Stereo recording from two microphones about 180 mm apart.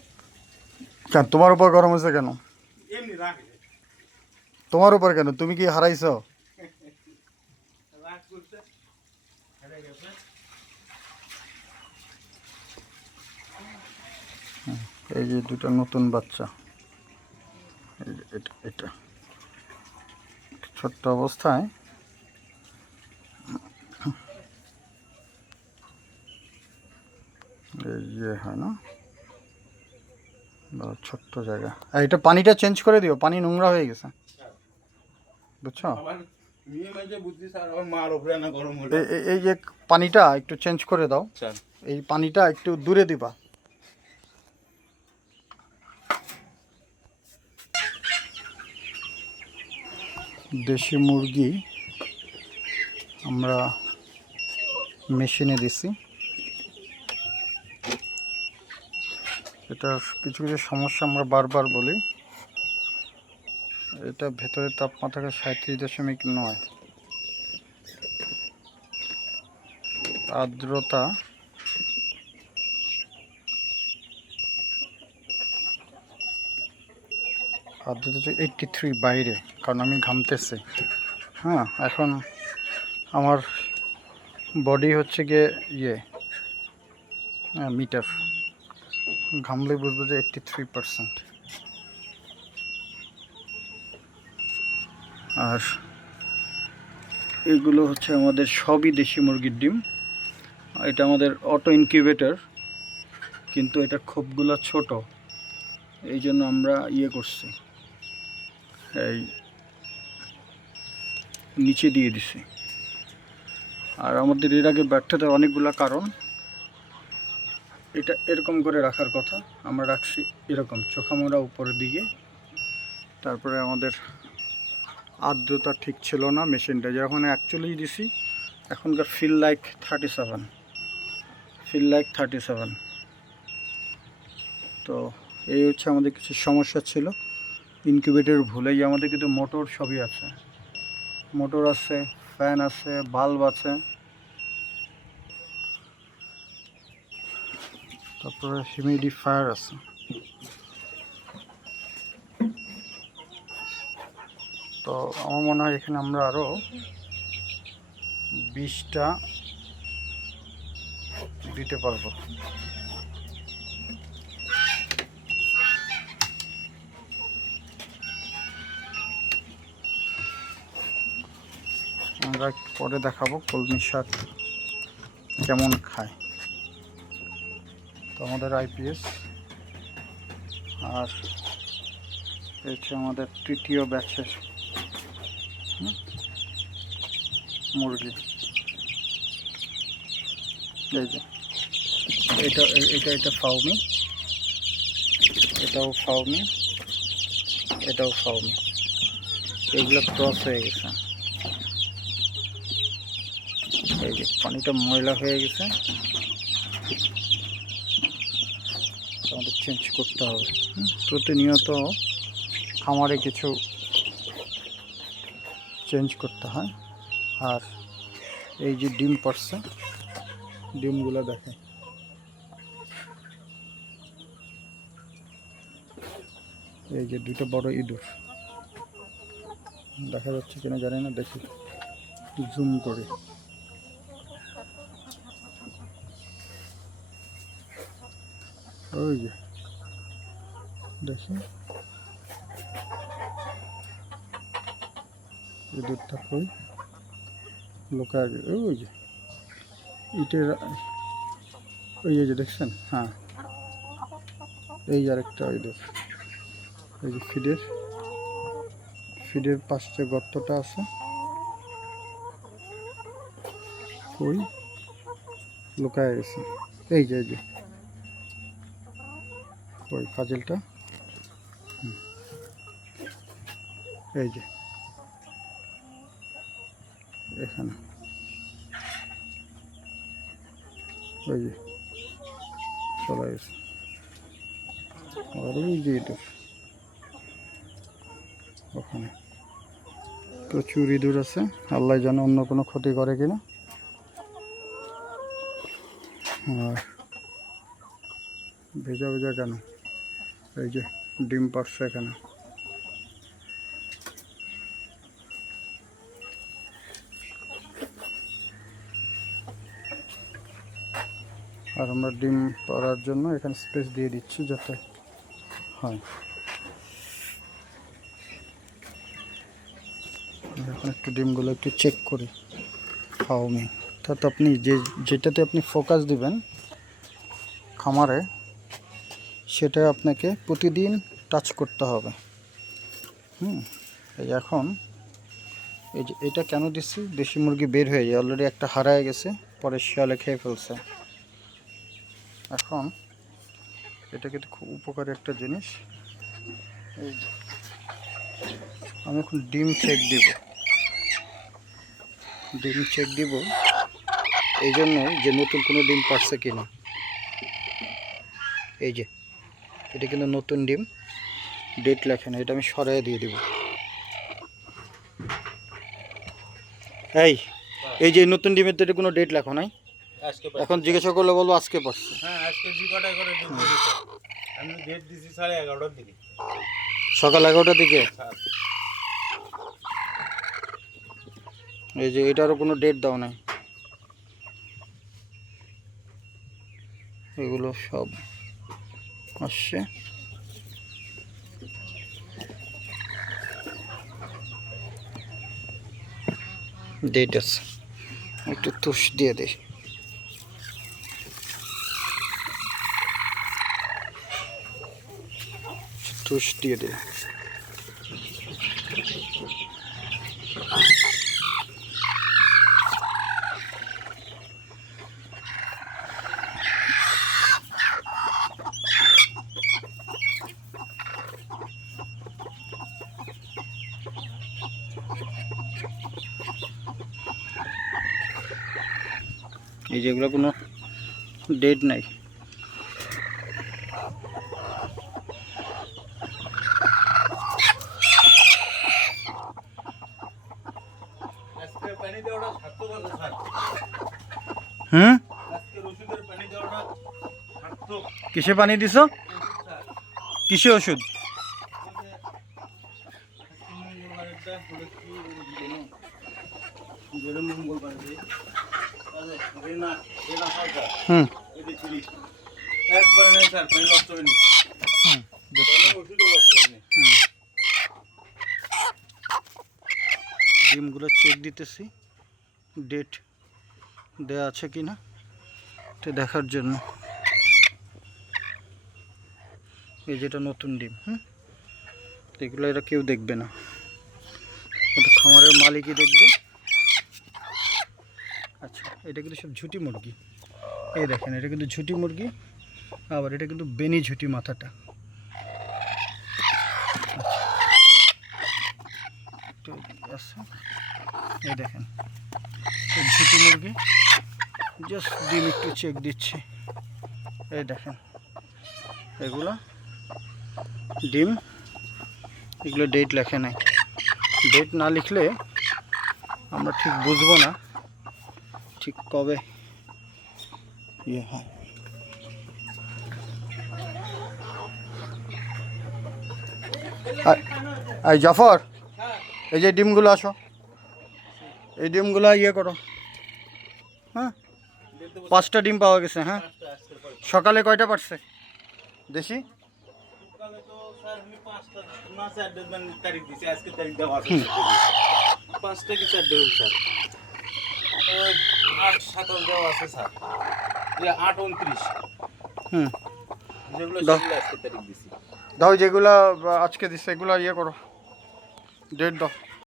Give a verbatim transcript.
কেন তোমার উপর গরম হয়েছে কেন? তোমার উপর কেন? তুমি কি হারাইছ? এই যে দুটা নতুন বাচ্চা, এই যে এটা এটা ছোট্ট অবস্থায় এই যে হয় না, ছোট্ট জায়গা। আর এটা পানিটা চেঞ্জ করে দিও, পানি নোংরা হয়ে গেছে, বুঝছো? এই যে পানিটা একটু চেঞ্জ করে দাও, এই পানিটা একটু দূরে দিবা। দেশি মুরগি আমরা মেশিনে দিছি, এটার কিছু কিছু সমস্যা আমরা বারবার বলি। এটা ভেতরের তাপমাত্রা সাঁত্রিশ দশমিক নয়, আর্দ্রতা আর্দ্রতা হচ্ছে এইটটি থ্রি বাইরে, কারণ আমি ঘামতেছি। হ্যাঁ, এখন আমার বডি হচ্ছে গিয়ে ইয়ে মিটার, ঘামলে বুঝবো যে এইটটি থ্রি পারসেন্ট। আর এইগুলো হচ্ছে আমাদের সবই দেশি মুরগির ডিম। এটা আমাদের অটো ইনকিউবেটর, কিন্তু এটা খোপগুলো ছোট, এই জন্য আমরা ইয়ে করছি, এই নিচে দিয়ে দিছি। আর আমাদের এর আগে ব্যর্থতার অনেকগুলো কারণ। এটা এরকম করে রাখার কথা, আমরা রাখছি এরকম চোখামোড়া উপরের দিকে। তারপরে আমাদের আর্দ্রতা ঠিক ছিল না, মেশিনটা যখন অ্যাকচুয়ালি দিছি এখনকার feel like thirty seven feel like thirty seven তো এই হচ্ছে আমাদের কিছু সমস্যা ছিল ইনকিউবেটর ভুলেই। আমাদের কিন্তু মোটর সবই আছে, মোটর আছে, ফ্যান আছে, বাল্ব আছে। তারপরে হিউমিডিফায়ার আছে। তো আমার মনে হয় এখানে আমরা আরও বিশটা দিতে পারবো। আমরা পরে দেখাবো কলমি শাক কেমন খায়। তো আমাদের আইপিএস, আর হচ্ছে আমাদের তৃতীয় ব্যাচের মুরগি। এই যে এটা এটা এটা ফাউমি, এটাও ফাউমি, এটাও ফাউমি, এগুলো ক্রস হয়ে গেছে। এই যে পানিটা ময়লা হয়ে গেছে, আমাদের চেঞ্জ করতে হবে। প্রতিনিয়ত খামারে কিছু চেঞ্জ করতে হয়। আর এই যে ডিম পড়ছে, ডিমগুলো দেখে, এই যে দুটো বড় ইঁদুর দেখা যাচ্ছে কিনা জানি না, দেখি জুম করে। ওই যে দেখি ইঁদুরটা কই লোকা, ওই যে ইটের ওই যে দেখছেন। হ্যাঁ, এই আরেকটা ইঁদুর, এই যে ফিডের ফিডের পাশে গর্তটা আছে, কই লুকায় গেছে। এই যে এই যে ওই ফাজিলটা, এই যে এখানে, ওই যে চলে গেছে। আর ওই যে এটা ওখানে প্রচুর ইঁদুর আছে, আল্লাহ জানে অন্য কোনো ক্ষতি করে কিনা। আর ভেজা ভেজা কেন, এই যে ডিম পাড়ছে এখানে। আর আমরা ডিম পাড়ার জন্য এখানে স্পেস দিয়ে দিচ্ছি যাতে হয়। এখন একটু ডিমগুলো একটু চেক করি ফাউমি, অর্থাৎ আপনি যে যেটাতে আপনি ফোকাস দিবেন খামারে, সেটা আপনাকে প্রতিদিন টাচ করতে হবে। হুম এই এখন এই যে এটা কেন দিচ্ছি, দেশি মুরগি বের হয়ে যায়, অলরেডি একটা হারায় গেছে, পরে শিয়ালে খেয়ে ফেলছে। এখন এটা কিন্তু খুব উপকারী একটা জিনিস। এই আমি এখন ডিম চেক দিব, ডিম চেক দিব এই জন্য যে নতুন কোনো ডিম পারছে কিনা। এই যে এটা কিন্তু নতুন ডিম, ডেট লেখে না, এটা আমি সরাই দিয়ে দিব। এই এই যে নতুন ডিমের তো কোনো ডেট লেখা নাই, এখন জিজ্ঞাসা করলে বলবো আজকে পারছে। সকাল এগারোটার দিকে। এই যে এটারও কোনো ডেট দাও নাই, এগুলো সব আসছে। ডেট আছে, একটু তুষ দিয়ে দেই। তুষ দিয়ে দেই। এই যেগুলো কোনো ডেট নাই, হুম কিসে পানি দিছ, কিসে ওষুধ? হুম ডিমগুলো চেক দিতেছি ডেট দেওয়া আছে কিনা তো দেখার জন্য। এই যেটা নতুন ডিম, হুম এগুলো এরা কেউ দেখবে না, খামারের মালিকই দেখবে। আচ্ছা এটা কিন্তু সব ঝুটি মুরগি, এই দেখেন এটা কিন্তু ঝুটি মুরগি, আবার এটা কিন্তু বেনি ঝুটি মাথাটা। তো আচ্ছা এই দেখেন ঝুটি মুরগি, জাস্ট ডিম একটু চেক দিচ্ছি। এই দেখেন এগুলো ডিম, এগুলো ডেট লেখে নাই। ডেট না লিখলে আমরা ঠিক বুঝবো না ঠিক কবে ইয়ে হয়। এই জাফর এই যে ডিমগুলো আসো, এই ডিমগুলো ইয়ে করো। হ্যাঁ পাঁচটা ডিম পাওয়া গেছে। হ্যাঁ সকালে কয়টা পারছে দেশি? দাও যেগুলা আজকে দিচ্ছে এগুলা ইয়ে করো, ডেট দাও।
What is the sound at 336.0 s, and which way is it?
Speech, 5° left (ahead or behind).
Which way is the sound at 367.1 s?
5° left (ahead or behind).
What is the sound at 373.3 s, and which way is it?
Bird, 45° left (ahead or behind).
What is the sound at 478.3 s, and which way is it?
Turkey, 45° left (ahead or behind).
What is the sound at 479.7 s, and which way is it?
Speech, 10° left (ahead or behind).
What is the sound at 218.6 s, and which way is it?
Speech, 5° left (ahead or behind).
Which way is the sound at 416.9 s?
45° left (ahead or behind).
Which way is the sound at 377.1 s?
15° left (ahead or behind).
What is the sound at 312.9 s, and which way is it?
Speech, 5° left (ahead or behind).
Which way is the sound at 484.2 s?
20° left (ahead or behind).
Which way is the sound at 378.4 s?
35° left (ahead or behind).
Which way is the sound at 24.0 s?
15° left (ahead or behind).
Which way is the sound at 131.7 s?
10° left (ahead or behind).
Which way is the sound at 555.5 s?
20° left (ahead or behind).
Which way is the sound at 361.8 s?
15° left (ahead or behind).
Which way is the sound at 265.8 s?
15° right (ahead or behind).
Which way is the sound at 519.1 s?
40° left (ahead or behind).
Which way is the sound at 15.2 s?
10° left (ahead or behind).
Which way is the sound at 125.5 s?
10° left (ahead or behind).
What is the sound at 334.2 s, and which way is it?
Speech, 10° left (ahead or behind).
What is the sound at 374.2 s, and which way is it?
Dog, 50° left (ahead or behind).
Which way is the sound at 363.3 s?
45° left (ahead or behind).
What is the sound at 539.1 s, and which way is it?
Speech, 25° left (ahead or behind).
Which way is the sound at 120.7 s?
10° right (ahead or behind).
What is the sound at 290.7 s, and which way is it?
Speech, centre (ahead or behind).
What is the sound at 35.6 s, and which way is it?
A man's voice, 10° left (ahead or behind).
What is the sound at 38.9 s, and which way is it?
A man's voice, 15° left (ahead or behind).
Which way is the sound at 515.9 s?
10° left (ahead or behind).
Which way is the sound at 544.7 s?
50° left (ahead or behind).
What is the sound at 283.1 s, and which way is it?
Speech, 5° right (ahead or behind).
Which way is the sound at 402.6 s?
15° left (ahead or behind).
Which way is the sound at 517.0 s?
15° left (ahead or behind).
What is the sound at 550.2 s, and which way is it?
Fowl, 15° left (ahead or behind).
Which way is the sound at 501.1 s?
65° left (ahead or behind).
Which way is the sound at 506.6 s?
40° left (ahead or behind).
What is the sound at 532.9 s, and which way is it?
Frog, 60° left (ahead or behind).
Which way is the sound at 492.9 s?
Centre (ahead or behind).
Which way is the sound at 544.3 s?
25° left (ahead or behind).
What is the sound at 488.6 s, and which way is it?
Fowl, 10° left (ahead or behind).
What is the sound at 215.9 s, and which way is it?
Speech, 25° left (ahead or behind).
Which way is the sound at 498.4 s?
40° left (ahead or behind).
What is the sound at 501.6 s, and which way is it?
Speech, 65° left (ahead or behind).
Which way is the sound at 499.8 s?
40° left (ahead or behind).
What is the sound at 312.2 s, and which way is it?
Speech, 20° left (ahead or behind).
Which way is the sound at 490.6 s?
5° left (ahead or behind).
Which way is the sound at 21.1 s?
10° right (ahead or behind).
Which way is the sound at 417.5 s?
40° left (ahead or behind).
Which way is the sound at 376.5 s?
50° left (ahead or behind).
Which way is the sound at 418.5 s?
90° left.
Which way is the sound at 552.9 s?
40° left (ahead or behind).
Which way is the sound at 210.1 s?
30° left (ahead or behind).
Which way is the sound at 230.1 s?
40° right (ahead or behind).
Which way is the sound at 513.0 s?
35° left (ahead or behind).